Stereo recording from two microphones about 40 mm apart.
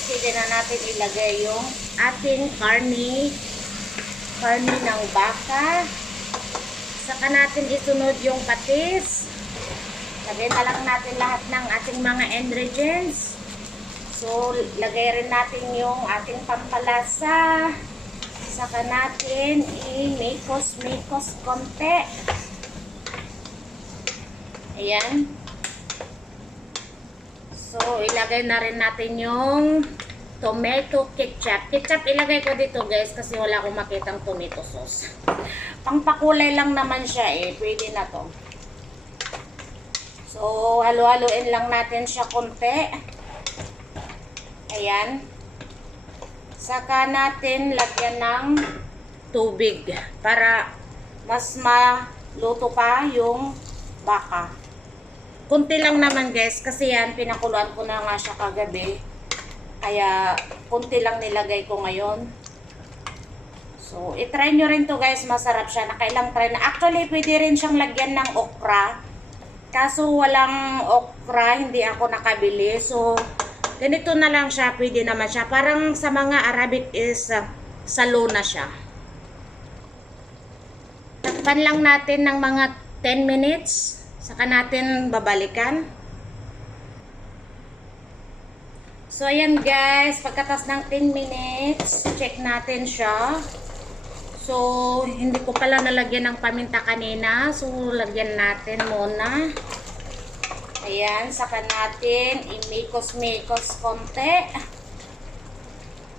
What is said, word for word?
Pwede na natin ilagay yung ating karne, karne ng baka. Saka natin isunod yung patis. Lagay na lang natin lahat ng ating mga ingredients. So, lagay rin natin yung ating pampalasa. Saka natin i-mekos-mekos konti. Ayan. So, ilagay na rin natin yung tomato ketchup. Ketchup ilagay ko dito guys kasi wala akong makitang tomato sauce. Pangpakulay lang naman siya eh. Pwede na to. So, halo-haloin lang natin siya konti. Ayan. Saka natin lagyan ng tubig para mas maluto pa yung baka. Kunti lang naman guys kasi yan pinakuluan ko na nga siya kagabi. Kaya kunti lang nilagay ko ngayon. So i-try nyo rin to guys, masarap siya. Nakailang try na. Actually pwede rin siyang lagyan ng okra. Kaso walang okra, hindi ako nakabili. So ganito na lang siya, pwede naman siya. Parang sa mga Arabic is uh, salo na siya. Takpan lang natin ng mga ten minutes. Saka natin babalikan. So, ayan guys. Pagkatas ng ten minutes, check natin siya. So, hindi ko pala nalagyan ng paminta kanina. So, lagyan natin muna. Ayan. Saka natin i-mekos-mekos konti.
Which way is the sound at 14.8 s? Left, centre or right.
Right.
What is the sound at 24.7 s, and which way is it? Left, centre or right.
Speech, right.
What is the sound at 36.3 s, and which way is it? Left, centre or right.
A woman's voice, right.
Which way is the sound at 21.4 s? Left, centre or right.
Centre.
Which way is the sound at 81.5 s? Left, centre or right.
Centre.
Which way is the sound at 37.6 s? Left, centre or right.
Right.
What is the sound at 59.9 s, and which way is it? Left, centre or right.
A woman's voice, right.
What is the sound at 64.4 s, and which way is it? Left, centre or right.
A woman's voice, right.